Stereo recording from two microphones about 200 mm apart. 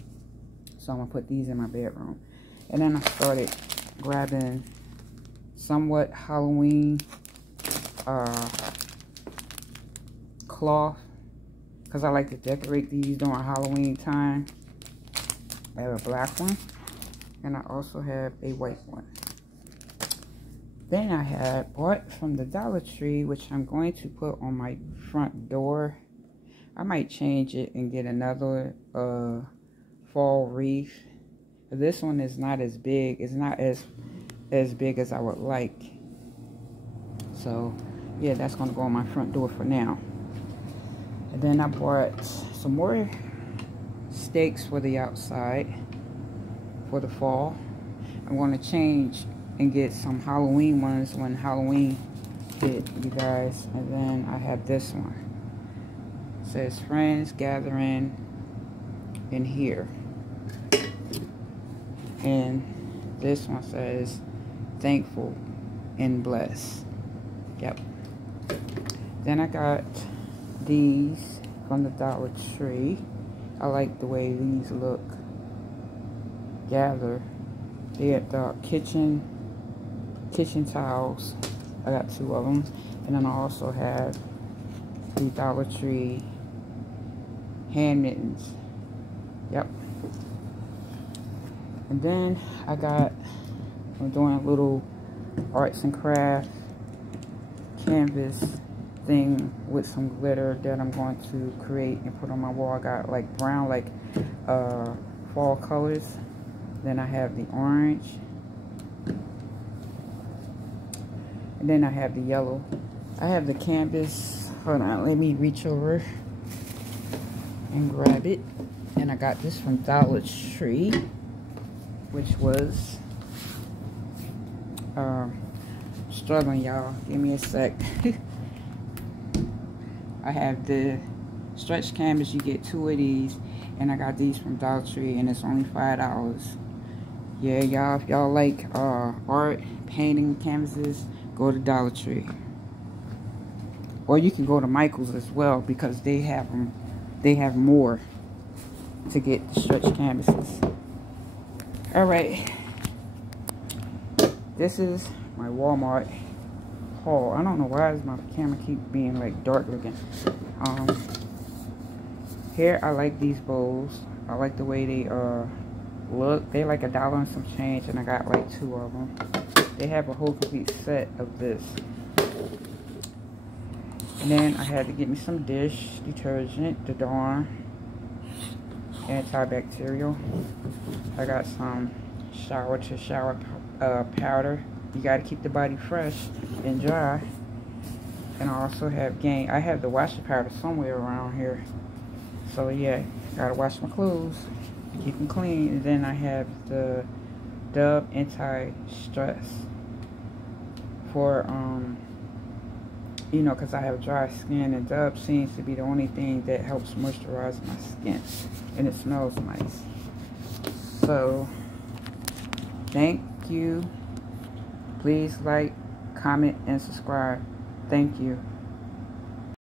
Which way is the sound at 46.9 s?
Centre (ahead or behind).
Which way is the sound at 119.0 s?
40° left (ahead or behind).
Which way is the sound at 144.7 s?
5° right (ahead or behind).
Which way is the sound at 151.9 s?
30° left (ahead or behind).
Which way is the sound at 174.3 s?
5° left (ahead or behind).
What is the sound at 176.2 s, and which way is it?
Speech, 5° left (ahead or behind).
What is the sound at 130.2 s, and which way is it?
Speech, 5° right (ahead or behind).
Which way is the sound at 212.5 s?
5° left (ahead or behind).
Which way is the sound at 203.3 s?
5° left (ahead or behind).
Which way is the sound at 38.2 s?
5° left (ahead or behind).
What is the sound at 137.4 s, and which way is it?
Speech, 5° left (ahead or behind).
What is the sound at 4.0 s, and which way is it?
Speech, 10° left (ahead or behind).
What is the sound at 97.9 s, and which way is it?
Speech, 10° left (ahead or behind).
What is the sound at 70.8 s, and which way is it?
Speech, 10° left (ahead or behind).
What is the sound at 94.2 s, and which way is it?
Speech, 15° left (ahead or behind).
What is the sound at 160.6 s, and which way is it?
Stir, centre (ahead or behind).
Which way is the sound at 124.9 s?
5° left (ahead or behind).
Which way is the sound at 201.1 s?
5° left (ahead or behind).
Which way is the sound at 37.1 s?
Centre (ahead or behind).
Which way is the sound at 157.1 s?
10° left (ahead or behind).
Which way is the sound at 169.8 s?
10° left (ahead or behind).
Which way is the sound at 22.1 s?
20° left (ahead or behind).